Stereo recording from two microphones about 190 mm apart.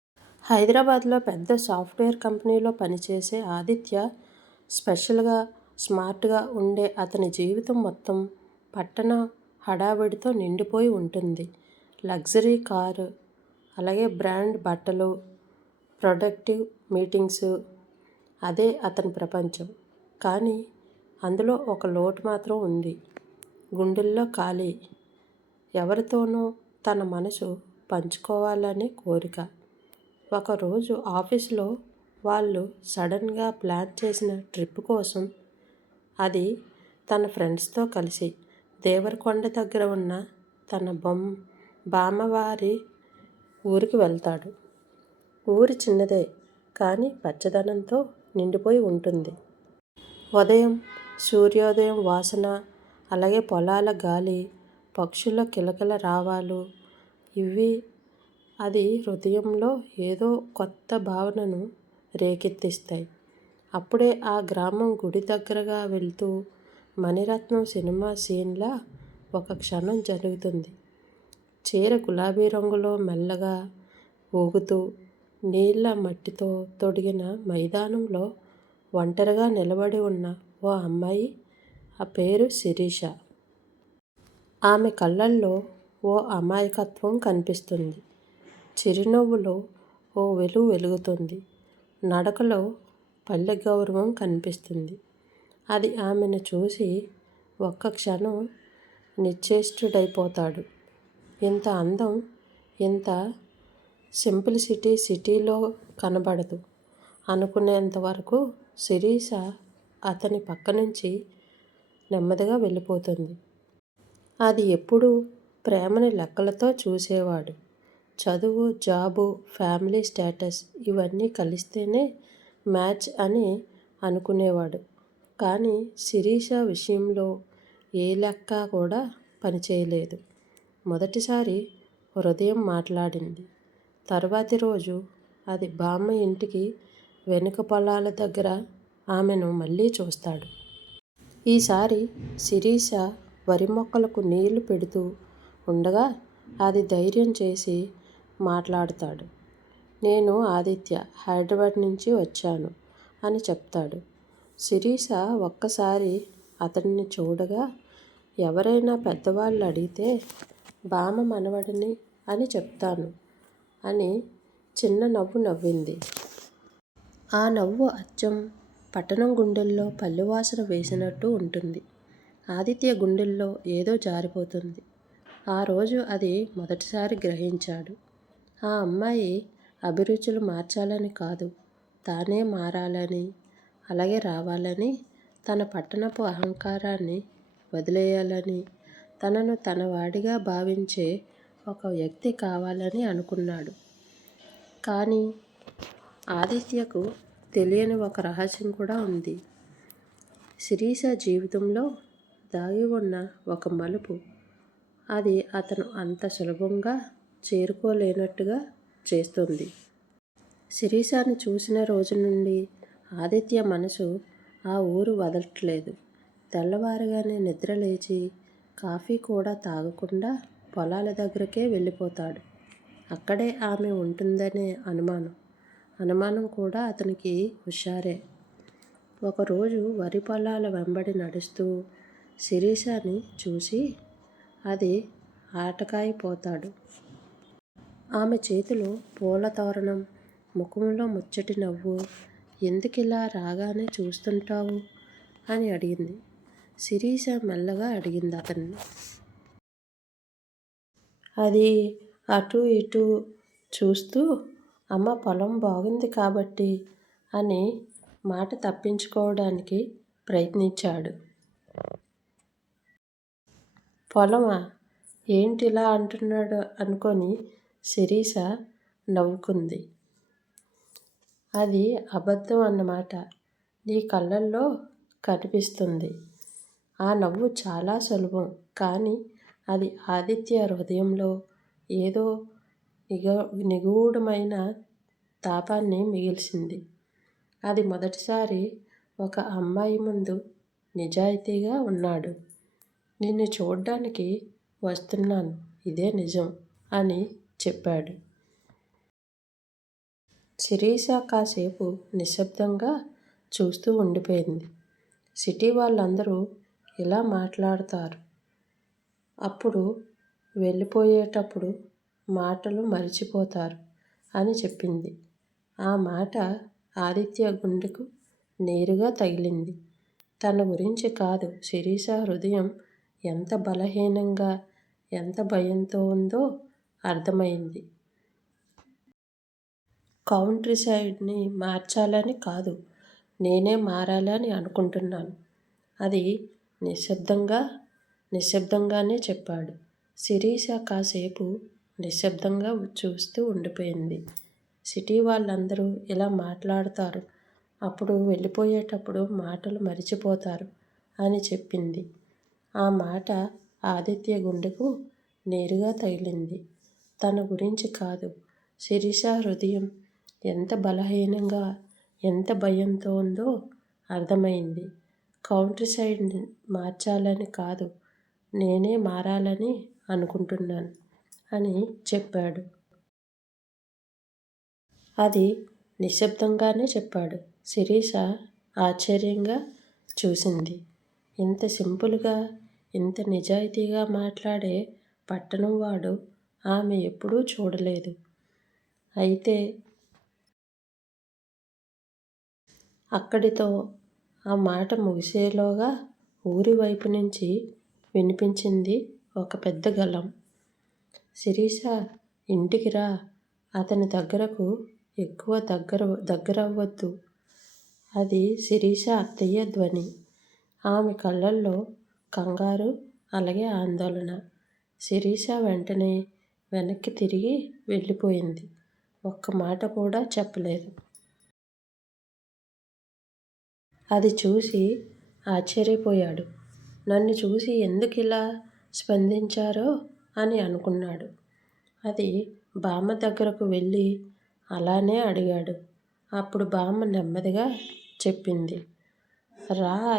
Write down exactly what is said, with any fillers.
హైదరాబాద్లో పెద్ద సాఫ్ట్వేర్ కంపెనీలో పనిచేసే ఆదిత్య స్పెషల్గా, స్మార్ట్గా ఉండే అతని జీవితం మొత్తం పట్టణ హడావిడితో నిండిపోయి ఉంటుంది. లగ్జరీ కారు, అలాగే బ్రాండ్ బట్టలు, ప్రొడక్టివ్ మీటింగ్స్, అదే అతని ప్రపంచం. కానీ అందులో ఒక లోటు మాత్రం ఉంది. గుండెల్లో ఖాళీ. ఎవరితోనో తన మనసు పంచుకోవాలనే కోరిక. ఒకరోజు ఆఫీసులో వాళ్ళు సడన్గా ప్లాన్ చేసిన ట్రిప్ కోసం, అది తన ఫ్రెండ్స్తో కలిసి దేవరకొండ దగ్గర ఉన్న తన బొమ్ బామ్మవారి ఊరికి వెళ్తాడు. ఊరి చిన్నదే, కానీ పచ్చదనంతో నిండిపోయి ఉంటుంది. ఉదయం సూర్యోదయం వాసన, అలాగే పొలాల గాలి, పక్షుల కిలకిల రావాలు, ఇవి అది హృదయంలో ఏదో కొత్త భావనను రేకెత్తిస్తాయి. అప్పుడే ఆ గ్రామం గుడి దగ్గరగా వెళ్తూ మణిరత్నం సినిమా సీన్లా ఒక క్షణం జరుగుతుంది. చీర గులాబీ రంగులో మెల్లగా ఊగుతూ నీళ్ళ మట్టితో తొడిగిన మైదానంలో ఒంటరిగా నిలబడి ఉన్న ఓ అమ్మాయి. ఆ పేరు శిరీష. ఆమె కళ్ళల్లో ఓ అమాయకత్వం కనిపిస్తుంది. చిరునవ్వులో ఓ వెలుగు వెలుగుతుంది. నడకలో పల్లె గౌరవం కనిపిస్తుంది. అది ఆమెను చూసి ఒక్క క్షణం నిశ్చేష్టుడైపోతాడు. ఇంత అందం, ఇంత సింప్లిసిటీ సిటీలో కనబడదు అనుకునేంత వరకు శిరీష అతని పక్క నుంచి నెమ్మదిగా వెళ్ళిపోతుంది. అది ఎప్పుడూ ప్రేమని లెక్కలతో చూసేవాడు. చదువు, జాబు, ఫ్యామిలీ స్టేటస్ ఇవన్నీ కలిస్తేనే మ్యాచ్ అని అనుకునేవాడు. కానీ శిరీష విషయంలో ఏ లెక్క కూడా పనిచేయలేదు. మొదటిసారి హృదయం మాట్లాడింది. తర్వాతి రోజు అది బామ్మ ఇంటికి వెనుక పొలాల దగ్గర ఆమెను మళ్ళీ చూస్తాడు. ఈసారి శిరీష వరి మొక్కలకు నీళ్లు పెడుతూ ఉండగా అది ధైర్యం చేసి మాట్లాడతాడు. నేను ఆదిత్య, హైదరాబాద్ నుంచి వచ్చాను అని చెప్తాడు. శిరీష ఒక్కసారి అతన్ని చూడగా, ఎవరైనా పెద్దవాళ్ళు అడిగితే బామ్మ మనవడిని అని చెప్తాను అని చిన్న నవ్వు నవ్వింది. ఆ నవ్వు అచ్చం పట్టణం గుండెల్లో పల్లెవాసన వేసినట్టు ఉంటుంది. ఆదిత్య గుండెల్లో ఏదో జారిపోతుంది. ఆ రోజు అది మొదటిసారి గ్రహించాడు. ఆ అమ్మాయి అభిరుచులు మార్చాలని కాదు, తానే మారాలని, అలాగే రావాలని, తన పట్టణపు అహంకారాన్ని వదిలేయాలని, తనను తన వాడిగా భావించే ఒక వ్యక్తి కావాలని అనుకున్నాడు. కానీ ఆదిత్యకు తెలియని ఒక రహస్యం కూడా ఉంది. శిరీష జీవితంలో దాగి ఉన్న ఒక మలుపు. అది అతను అంత సులభంగా చేరుకోలేనట్టుగా చేస్తుంది. శిరీషను చూసిన రోజు నుండి ఆదిత్య మనసు ఆ ఊరు వదలట్లేదు. తెల్లవారుగానే నిద్ర లేచి కాఫీ కూడా తాగకుండా పొలాల దగ్గరకే వెళ్ళిపోతాడు. అక్కడే ఆమె ఉంటుందనే అనుమానం. అనుమానం కూడా అతనికి హుషారే. ఒకరోజు వరి పొలాల వెంబడి నడుస్తూ శిరీషని చూసి, అది ఆటకాయిపోతాడు. ఆమె చేతిలో పూల తోరణం, ముఖంలో ముచ్చటి నవ్వు. ఎందుకిలా రాగానే చూస్తుంటావు అని అడిగింది. శిరీష మెల్లగా అడిగింది అతన్ని. అది అటు ఇటు చూస్తూ అమ్మ పొలం బాగుంది కాబట్టి అని మాట తప్పించుకోవడానికి ప్రయత్నించాడు. పొలమా ఏంటిలా అంటున్నాడు అనుకొని శిరీష నవ్వుకుంది. అది అబద్ధం అన్నమాట నీ కళ్ళల్లో కనిపిస్తుంది. ఆ నవ్వు చాలా సులభం, కానీ అది ఆదిత్య హృదయంలో ఏదో నిగ నిగూఢమైన తాపాన్ని మిగిల్చింది. అది మొదటిసారి ఒక అమ్మాయి ముందు నిజాయితీగా ఉన్నాడు. నిన్ను చూడ్డానికి వస్తున్నాను, ఇదే నిజం అని చెప్పాడు. శిరీష కాసేపు నిశ్శబ్దంగా చూస్తూ ఉండిపోయింది. సిటీ వాళ్ళందరూ ఇలా మాట్లాడతారు, అప్పుడు వెళ్ళిపోయేటప్పుడు మాటలు మరిచిపోతారు అని చెప్పింది. ఆ మాట ఆదిత్య గుండెకు నేరుగా తగిలింది. తన గురించి కాదు, శిరీష హృదయం ఎంత బలహీనంగా, ఎంత భయంతో ఉందో అర్థమైంది. కౌంట్రీ సైడ్ని మార్చాలని కాదు, నేనే మారాలని అనుకుంటున్నాను. అది నిశ్శబ్దంగా నిశ్శబ్దంగానే చెప్పాడు. శిరీష కాసేపు నిశ్శబ్దంగా చూస్తూ ఉండిపోయింది. సిటీ వాళ్ళందరూ ఇలా మాట్లాడతారు, అప్పుడు వెళ్ళిపోయేటప్పుడు మాటలు మరిచిపోతారు అని చెప్పింది. ఆ మాట ఆదిత్య గుండెకు నేరుగా తగిలింది. తన గురించి కాదు, శిరీష హృదయం ఎంత బలహీనంగా, ఎంత భయంతో ఉందో అర్థమైంది. కౌంట్రీ సైడ్ని మార్చాలని కాదు, నేనే మారాలని అనుకుంటున్నాను అని చెప్పాడు. అది నిశ్శబ్దంగానే చెప్పాడు. శిరీష ఆశ్చర్యంగా చూసింది. ఇంత సింపుల్గా, ఇంత నిజాయితీగా మాట్లాడే పట్టణం వాడు ఆమె ఎప్పుడూ చూడలేదు. అయితే అక్కడితో ఆ మాట ముగిసేలోగా ఊరి వైపు నుంచి వినిపించింది ఒక పెద్ద గళం. శిరీష ఇంటికి రా, అతని దగ్గరకు ఎక్కువ దగ్గర దగ్గరవ్వద్దు. అది శిరీష అత్తయ్య ధ్వని. ఆమె కళ్ళల్లో కంగారు, అలాగే ఆందోళన. శిరీష వెంటనే వెనక్కి తిరిగి వెళ్ళిపోయింది. ఒక్క మాట కూడా చెప్పలేదు. అది చూసి ఆశ్చర్యపోయాడు. నన్ను చూసి ఎందుకు ఇలా స్పందించారో అని అనుకున్నాడు. అది బామ్మ దగ్గరకు వెళ్ళి అలానే అడిగాడు. అప్పుడు బామ్మ నెమ్మదిగా చెప్పింది, రా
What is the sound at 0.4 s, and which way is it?
A woman's voice, 15° right (ahead or behind).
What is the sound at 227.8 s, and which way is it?
A woman's voice, 15° right (ahead or behind).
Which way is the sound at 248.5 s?
Centre (ahead or behind).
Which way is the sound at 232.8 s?
5° right (ahead or behind).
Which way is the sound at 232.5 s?
10° left (ahead or behind).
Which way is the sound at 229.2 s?
5° right (ahead or behind).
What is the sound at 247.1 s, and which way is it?
Speech, 15° right (ahead or behind).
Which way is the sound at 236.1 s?
10° right (ahead or behind).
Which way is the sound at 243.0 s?
15° right (ahead or behind).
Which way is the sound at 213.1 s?
10° right (ahead or behind).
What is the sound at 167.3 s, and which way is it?
A woman's voice, 15° right (ahead or behind).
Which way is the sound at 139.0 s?
15° right (ahead or behind).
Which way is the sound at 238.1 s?
10° right (ahead or behind).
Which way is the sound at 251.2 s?
10° right (ahead or behind).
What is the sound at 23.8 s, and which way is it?
Speech, 10° right (ahead or behind).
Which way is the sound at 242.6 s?
5° left (ahead or behind).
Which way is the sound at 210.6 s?
10° right (ahead or behind).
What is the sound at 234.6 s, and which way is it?
A woman's voice, 10° right (ahead or behind).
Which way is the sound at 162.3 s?
15° right (ahead or behind).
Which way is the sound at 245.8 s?
10° left (ahead or behind).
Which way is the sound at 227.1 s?
5° left (ahead or behind).